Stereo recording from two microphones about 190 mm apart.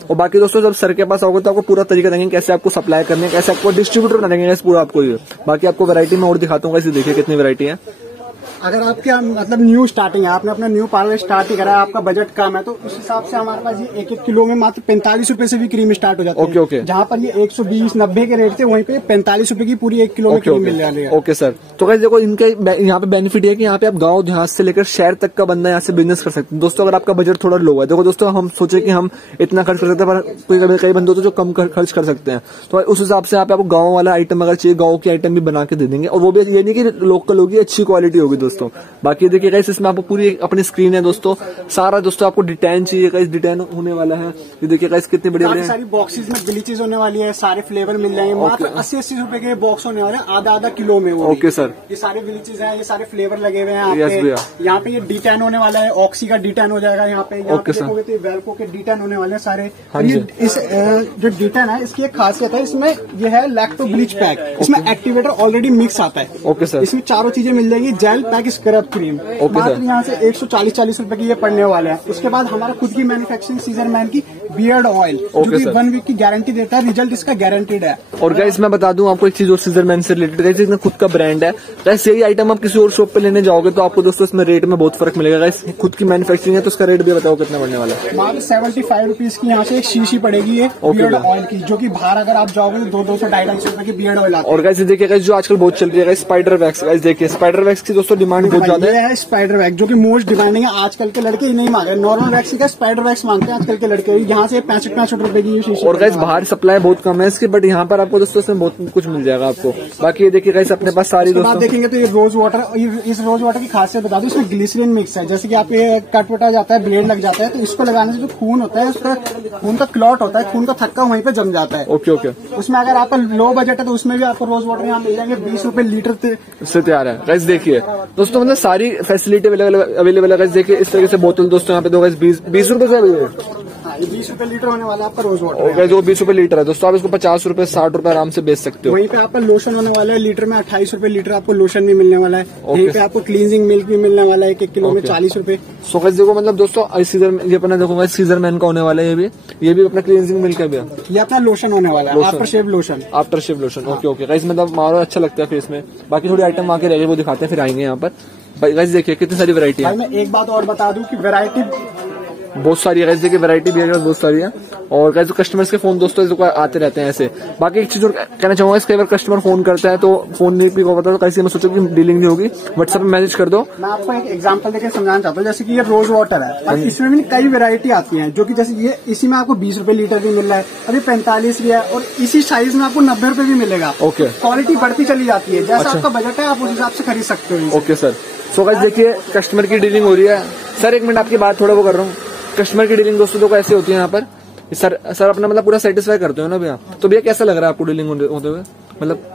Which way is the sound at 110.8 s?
15° right (ahead or behind).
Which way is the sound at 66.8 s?
35° right (ahead or behind).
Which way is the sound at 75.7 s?
55° right (ahead or behind).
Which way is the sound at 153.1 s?
Centre (ahead or behind).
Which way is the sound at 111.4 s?
50° right (ahead or behind).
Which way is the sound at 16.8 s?
30° right (ahead or behind).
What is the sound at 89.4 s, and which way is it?
Speech, 50° right (ahead or behind).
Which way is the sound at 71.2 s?
5° right (ahead or behind).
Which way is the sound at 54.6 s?
60° right (ahead or behind).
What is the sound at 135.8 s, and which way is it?
Speech, centre (ahead or behind).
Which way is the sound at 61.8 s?
30° right (ahead or behind).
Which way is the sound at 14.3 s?
40° right (ahead or behind).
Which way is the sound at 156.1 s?
10° right (ahead or behind).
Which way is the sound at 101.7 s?
20° right (ahead or behind).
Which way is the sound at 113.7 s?
30° right (ahead or behind).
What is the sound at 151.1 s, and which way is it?
Speech, 50° right (ahead or behind).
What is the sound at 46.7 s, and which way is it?
Speech, 40° right (ahead or behind).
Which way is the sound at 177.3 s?
15° left (ahead or behind).